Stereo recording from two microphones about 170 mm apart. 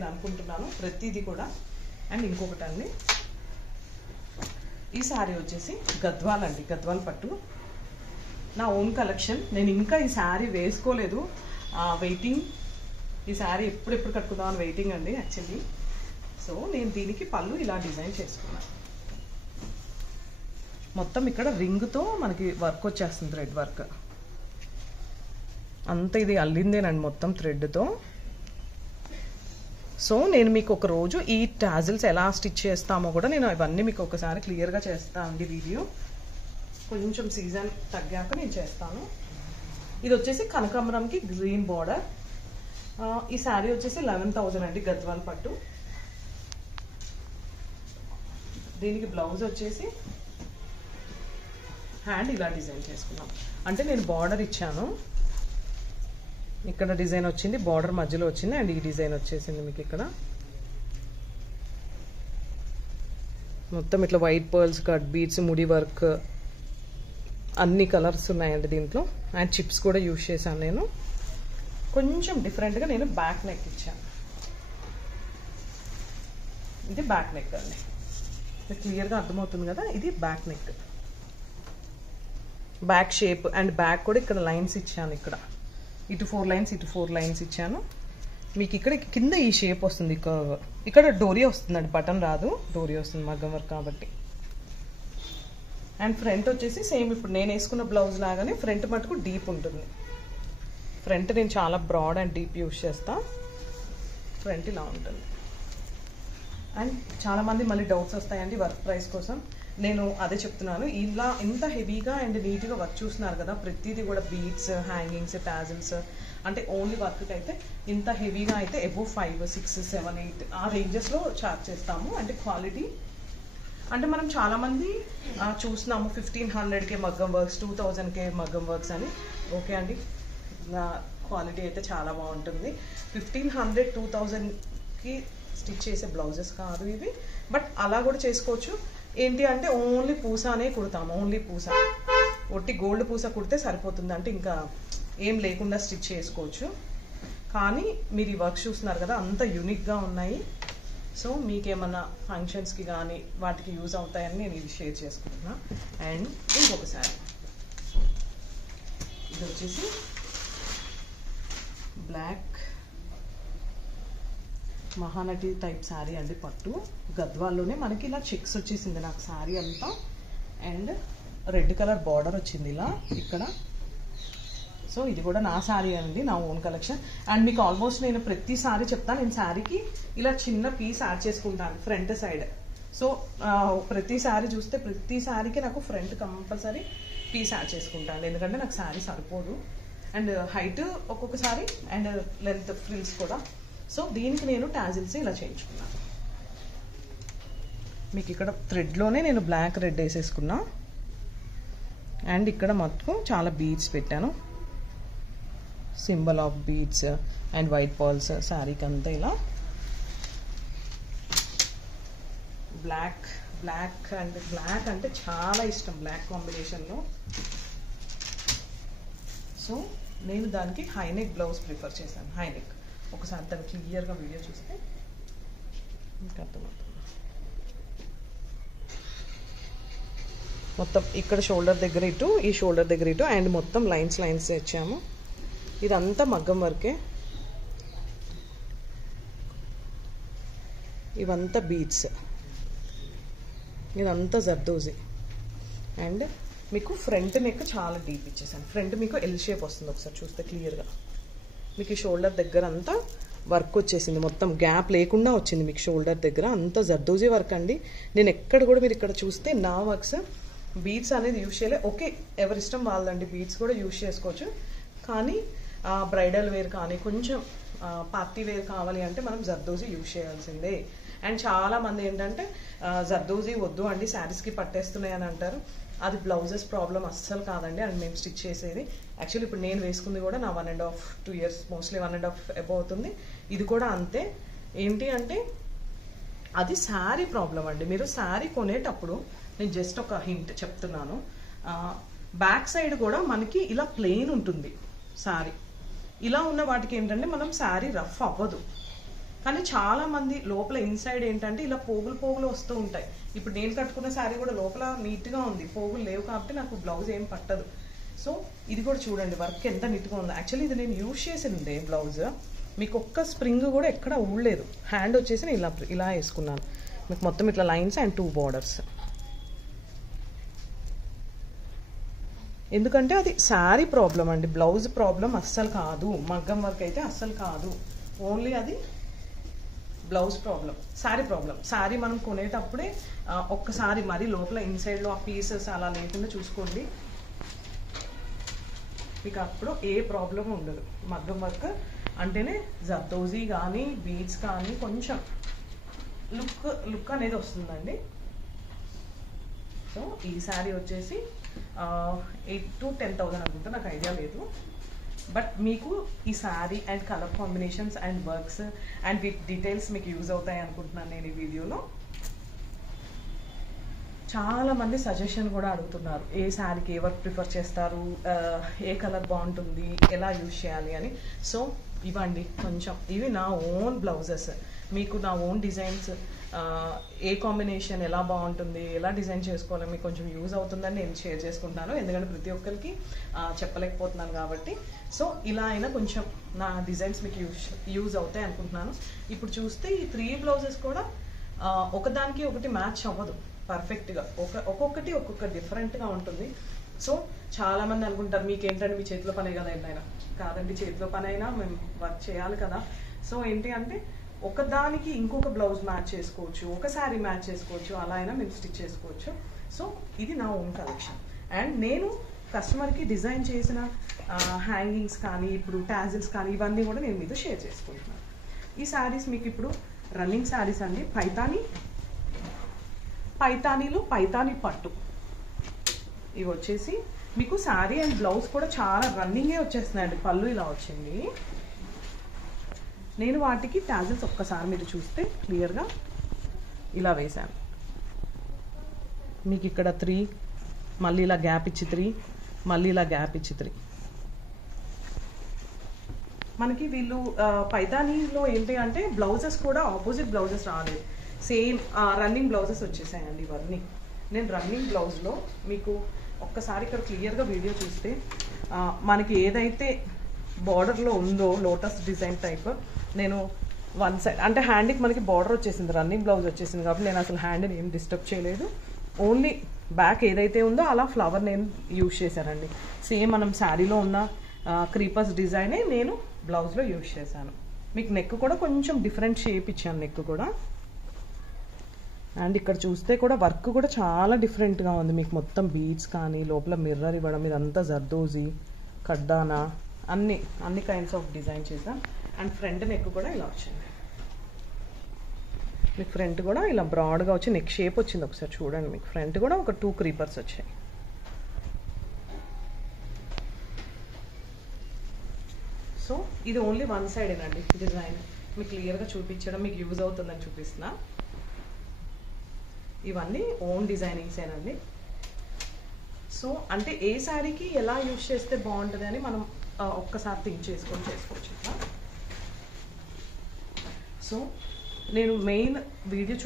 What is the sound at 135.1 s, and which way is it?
Speech, 5° right (ahead or behind).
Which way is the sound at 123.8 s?
5° right (ahead or behind).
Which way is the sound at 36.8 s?
5° right (ahead or behind).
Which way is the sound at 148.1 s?
10° right (ahead or behind).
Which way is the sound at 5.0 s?
Centre (ahead or behind).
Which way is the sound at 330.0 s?
Centre (ahead or behind).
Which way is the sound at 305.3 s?
Centre (ahead or behind).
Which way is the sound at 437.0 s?
20° right (ahead or behind).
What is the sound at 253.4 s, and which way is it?
Speech, 15° right (ahead or behind).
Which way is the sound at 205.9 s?
20° right (ahead or behind).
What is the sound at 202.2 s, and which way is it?
A woman's voice, 10° right (ahead or behind).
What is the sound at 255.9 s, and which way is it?
Speech, 40° right (ahead or behind).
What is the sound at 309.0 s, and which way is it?
Speech, 5° right (ahead or behind).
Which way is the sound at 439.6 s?
20° right (ahead or behind).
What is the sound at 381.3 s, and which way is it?
Speech, 5° right (ahead or behind).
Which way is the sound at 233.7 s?
10° right (ahead or behind).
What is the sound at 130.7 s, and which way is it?
Speech, centre (ahead or behind).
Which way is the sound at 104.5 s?
5° right (ahead or behind).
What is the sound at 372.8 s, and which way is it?
Speech, 5° right (ahead or behind).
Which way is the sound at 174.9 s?
15° right (ahead or behind).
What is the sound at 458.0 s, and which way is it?
A woman's voice, 5° left (ahead or behind).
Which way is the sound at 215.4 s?
15° right (ahead or behind).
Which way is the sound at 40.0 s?
5° right (ahead or behind).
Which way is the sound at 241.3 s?
25° right (ahead or behind).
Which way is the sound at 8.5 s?
5° right (ahead or behind).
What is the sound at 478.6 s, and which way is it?
A woman's voice, 10° right (ahead or behind).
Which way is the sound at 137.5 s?
5° right (ahead or behind).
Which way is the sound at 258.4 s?
40° right (ahead or behind).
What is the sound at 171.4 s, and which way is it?
Speech, 30° right (ahead or behind).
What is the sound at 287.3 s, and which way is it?
Speech, 10° right (ahead or behind).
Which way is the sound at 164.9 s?
5° right (ahead or behind).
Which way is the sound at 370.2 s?
Centre (ahead or behind).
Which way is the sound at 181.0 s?
10° right (ahead or behind).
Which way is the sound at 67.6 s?
15° right (ahead or behind).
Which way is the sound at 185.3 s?
10° right (ahead or behind).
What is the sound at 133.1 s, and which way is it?
Speech, 5° right (ahead or behind).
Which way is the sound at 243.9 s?
30° right (ahead or behind).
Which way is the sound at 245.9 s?
40° right (ahead or behind).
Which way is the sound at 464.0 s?
15° right (ahead or behind).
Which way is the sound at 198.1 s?
5° right (ahead or behind).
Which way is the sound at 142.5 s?
5° right (ahead or behind).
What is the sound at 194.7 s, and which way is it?
Speech, 5° right (ahead or behind).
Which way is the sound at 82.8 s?
5° right (ahead or behind).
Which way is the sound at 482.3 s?
20° right (ahead or behind).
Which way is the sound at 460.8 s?
5° right (ahead or behind).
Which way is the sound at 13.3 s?
10° right (ahead or behind).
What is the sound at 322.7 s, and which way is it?
A woman's voice, 15° right (ahead or behind).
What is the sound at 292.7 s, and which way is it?
Speech, 5° right (ahead or behind).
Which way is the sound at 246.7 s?
20° right (ahead or behind).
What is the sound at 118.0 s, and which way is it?
A woman's voice, centre (ahead or behind).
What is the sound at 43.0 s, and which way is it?
A woman's voice, 5° right (ahead or behind).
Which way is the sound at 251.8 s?
Centre (ahead or behind).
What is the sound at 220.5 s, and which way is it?
Speech, 5° right (ahead or behind).